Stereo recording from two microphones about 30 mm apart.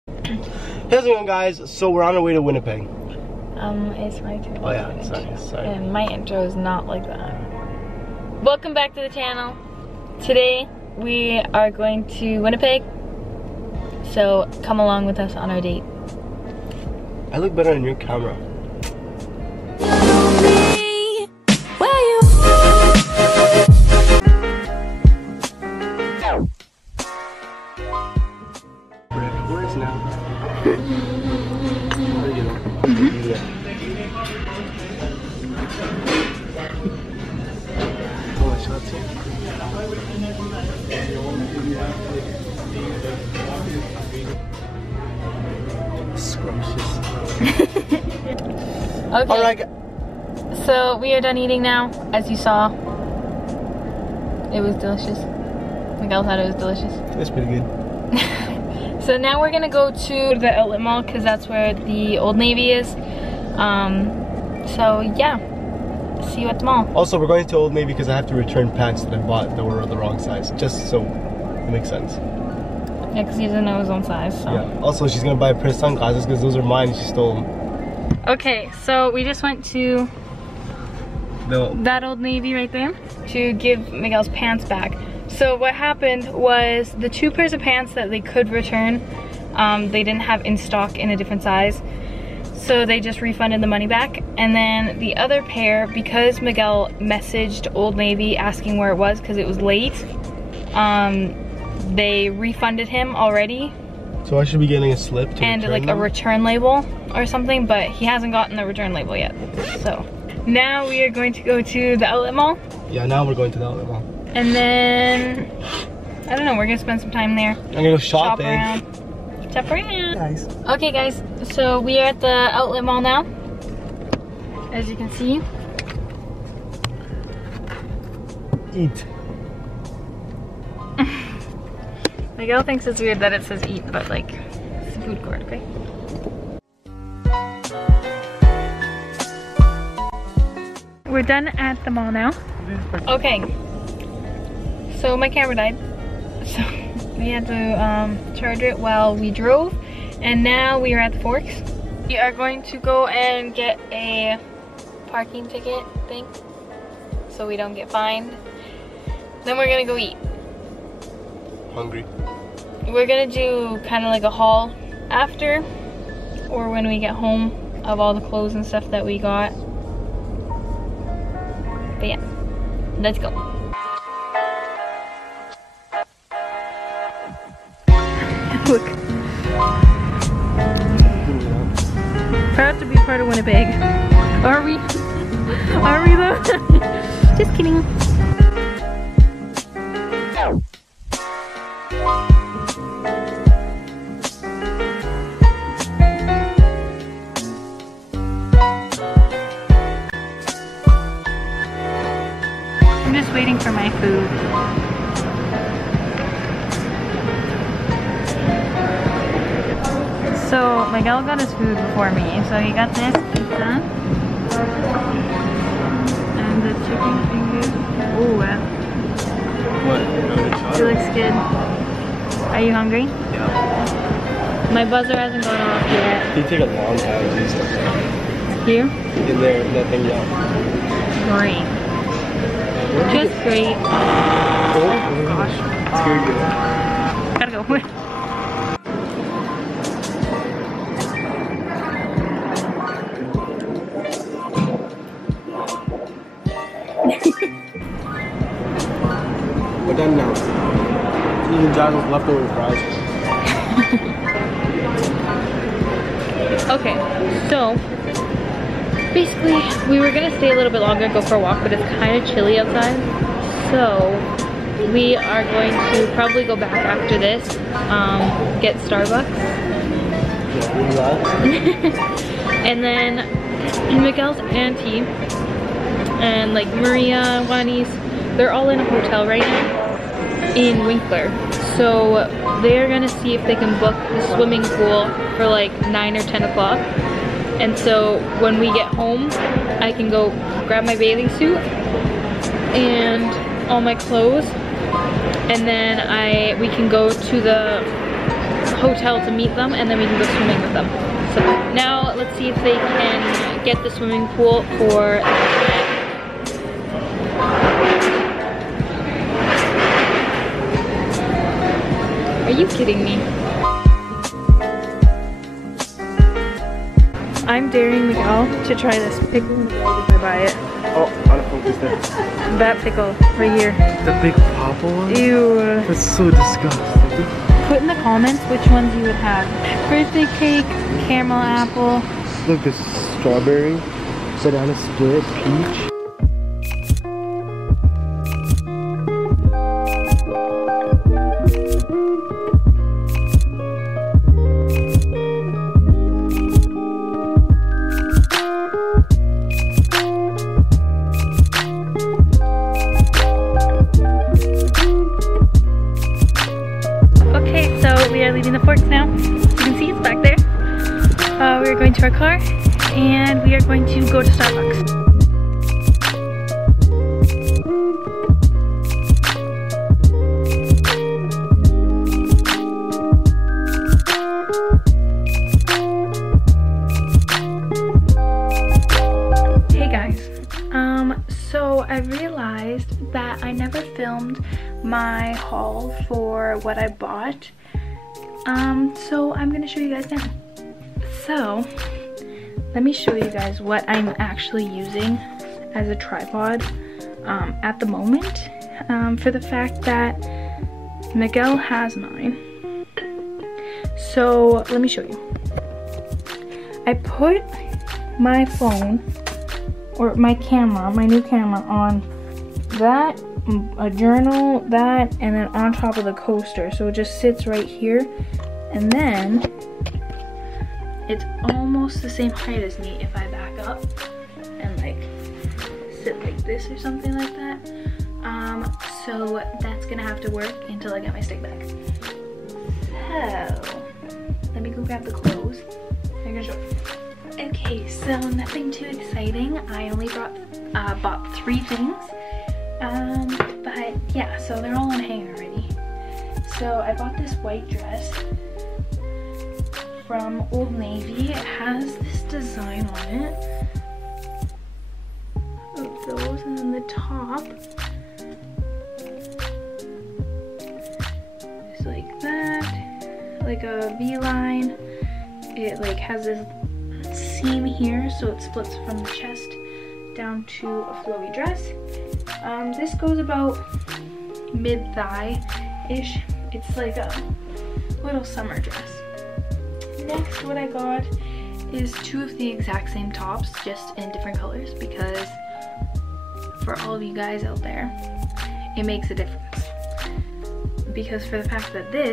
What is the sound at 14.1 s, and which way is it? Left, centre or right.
Speech, centre.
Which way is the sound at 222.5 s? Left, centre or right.
Centre.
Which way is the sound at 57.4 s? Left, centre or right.
Centre.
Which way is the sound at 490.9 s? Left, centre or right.
Centre.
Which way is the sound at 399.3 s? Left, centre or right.
Centre.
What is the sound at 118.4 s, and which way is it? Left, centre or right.
Speech, centre.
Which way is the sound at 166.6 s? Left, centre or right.
Centre.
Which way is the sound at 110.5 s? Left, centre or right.
Centre.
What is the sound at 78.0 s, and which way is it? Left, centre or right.
Speech, centre.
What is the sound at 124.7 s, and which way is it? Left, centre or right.
Speech, left.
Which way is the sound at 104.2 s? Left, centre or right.
Right.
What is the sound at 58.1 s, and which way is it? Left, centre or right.
A woman's voice, centre.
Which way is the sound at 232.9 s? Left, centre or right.
Centre.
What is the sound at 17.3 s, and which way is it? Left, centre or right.
A man's voice, centre.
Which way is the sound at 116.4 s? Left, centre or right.
Centre.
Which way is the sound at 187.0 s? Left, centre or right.
Centre.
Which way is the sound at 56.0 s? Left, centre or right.
Centre.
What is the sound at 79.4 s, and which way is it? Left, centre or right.
Speech, right.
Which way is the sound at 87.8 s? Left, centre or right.
Centre.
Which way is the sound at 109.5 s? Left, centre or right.
Centre.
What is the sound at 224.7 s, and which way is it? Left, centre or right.
Speech, centre.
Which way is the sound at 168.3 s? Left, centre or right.
Left.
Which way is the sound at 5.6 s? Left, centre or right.
Centre.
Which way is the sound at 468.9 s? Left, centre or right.
Centre.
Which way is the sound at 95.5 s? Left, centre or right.
Centre.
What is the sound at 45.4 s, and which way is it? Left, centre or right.
Music, centre.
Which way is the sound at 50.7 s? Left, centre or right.
Centre.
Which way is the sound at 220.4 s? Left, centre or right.
Centre.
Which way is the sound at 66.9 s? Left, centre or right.
Centre.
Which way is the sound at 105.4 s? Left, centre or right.
Centre.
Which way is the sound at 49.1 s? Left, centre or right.
Centre.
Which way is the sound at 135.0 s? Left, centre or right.
Centre.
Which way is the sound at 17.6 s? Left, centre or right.
Centre.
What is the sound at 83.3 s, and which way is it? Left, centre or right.
Speech, centre.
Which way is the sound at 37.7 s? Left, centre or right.
Centre.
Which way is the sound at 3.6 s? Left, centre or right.
Centre.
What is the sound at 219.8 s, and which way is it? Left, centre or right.
Speech, centre.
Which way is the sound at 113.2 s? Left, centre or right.
Centre.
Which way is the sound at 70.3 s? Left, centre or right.
Centre.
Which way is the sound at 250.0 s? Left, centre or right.
Centre.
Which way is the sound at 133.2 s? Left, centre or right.
Centre.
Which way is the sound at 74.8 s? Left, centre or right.
Centre.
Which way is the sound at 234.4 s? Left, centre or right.
Centre.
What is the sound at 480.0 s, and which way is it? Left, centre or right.
Speech, centre.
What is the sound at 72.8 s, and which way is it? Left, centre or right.
Speech, centre.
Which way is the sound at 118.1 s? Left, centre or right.
Centre.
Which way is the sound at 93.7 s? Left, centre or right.
Centre.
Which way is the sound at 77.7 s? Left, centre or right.
Centre.